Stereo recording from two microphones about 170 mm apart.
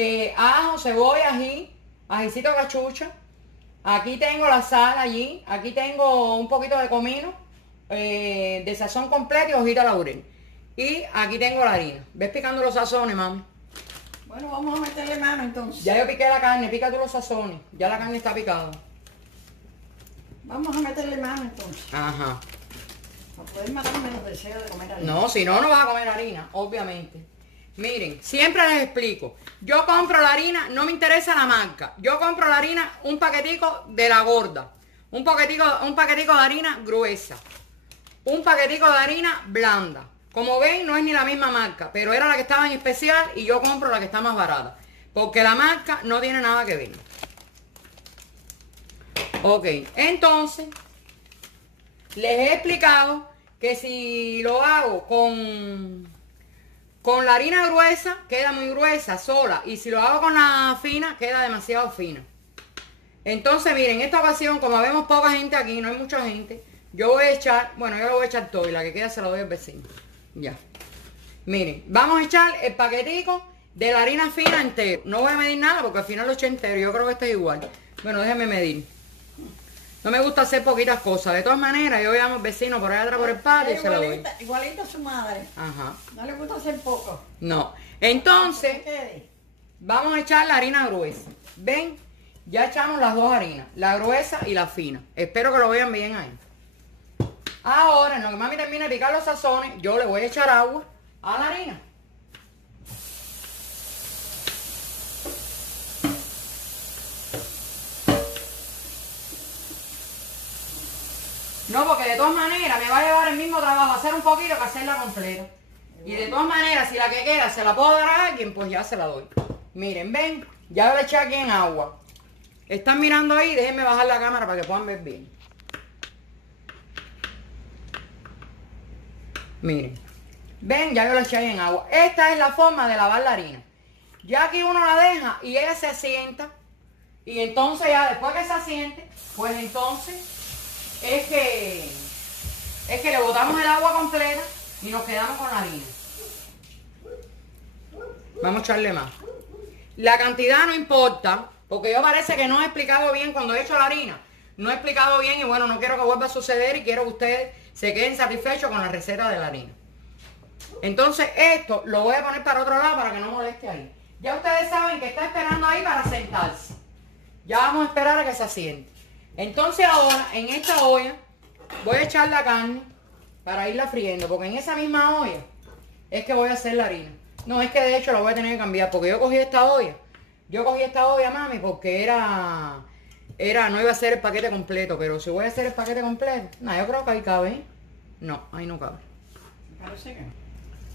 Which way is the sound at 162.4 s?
90° left.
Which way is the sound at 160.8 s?
80° left.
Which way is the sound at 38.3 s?
70° left (ahead or behind).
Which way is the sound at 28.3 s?
70° left (ahead or behind).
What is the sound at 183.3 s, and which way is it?
Speech, 90° left.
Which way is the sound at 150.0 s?
55° left (ahead or behind).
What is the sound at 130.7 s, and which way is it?
A woman's voice, 65° left (ahead or behind).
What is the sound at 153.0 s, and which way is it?
A woman's voice, 70° left (ahead or behind).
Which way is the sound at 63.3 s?
85° left.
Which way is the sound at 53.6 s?
75° left (ahead or behind).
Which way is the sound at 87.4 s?
80° left.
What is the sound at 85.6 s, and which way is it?
Speech, 90° left.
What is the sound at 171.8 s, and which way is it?
Speech, 80° left.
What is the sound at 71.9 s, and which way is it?
A woman's voice, 90° left.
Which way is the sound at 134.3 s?
75° left (ahead or behind).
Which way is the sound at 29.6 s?
75° left (ahead or behind).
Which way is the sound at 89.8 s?
75° left (ahead or behind).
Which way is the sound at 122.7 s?
90° left.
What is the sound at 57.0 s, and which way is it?
A woman's voice, 80° left.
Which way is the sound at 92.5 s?
75° left (ahead or behind).